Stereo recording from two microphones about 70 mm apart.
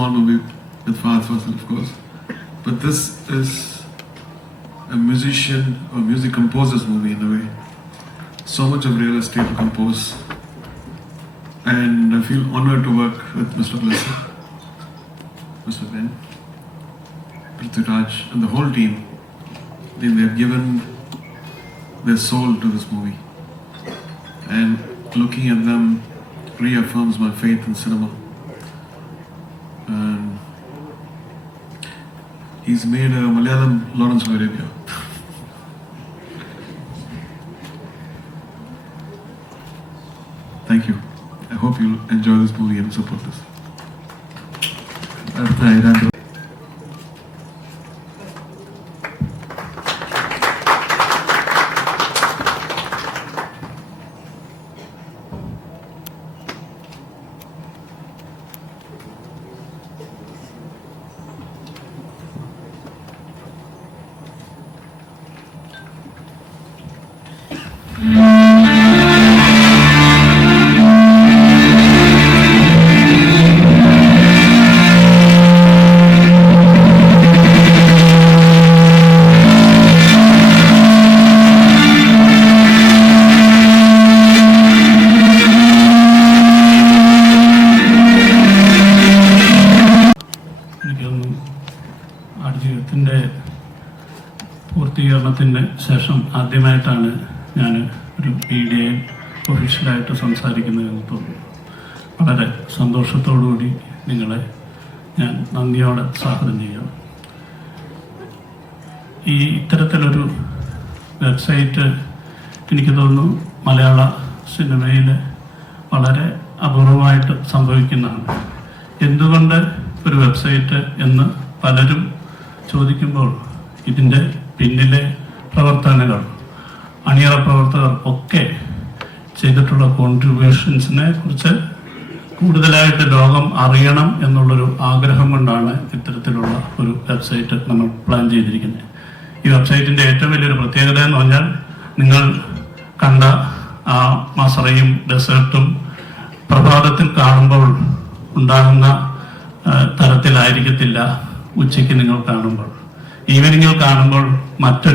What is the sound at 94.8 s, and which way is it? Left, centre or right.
A man's voice, right.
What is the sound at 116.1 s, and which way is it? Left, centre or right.
A man's voice, right.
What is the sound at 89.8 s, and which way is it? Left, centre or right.
Music, centre.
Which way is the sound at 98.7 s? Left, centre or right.
Right.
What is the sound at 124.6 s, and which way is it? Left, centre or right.
A man's voice, right.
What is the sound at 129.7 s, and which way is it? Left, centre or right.
A man's voice, right.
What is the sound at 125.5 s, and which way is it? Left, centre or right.
A man's voice, right.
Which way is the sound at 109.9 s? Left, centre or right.
Right.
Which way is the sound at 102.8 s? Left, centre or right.
Right.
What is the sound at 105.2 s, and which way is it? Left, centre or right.
A man's voice, right.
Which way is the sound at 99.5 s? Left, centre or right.
Right.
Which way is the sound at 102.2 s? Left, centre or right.
Right.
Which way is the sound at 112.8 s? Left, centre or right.
Right.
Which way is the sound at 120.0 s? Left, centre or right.
Right.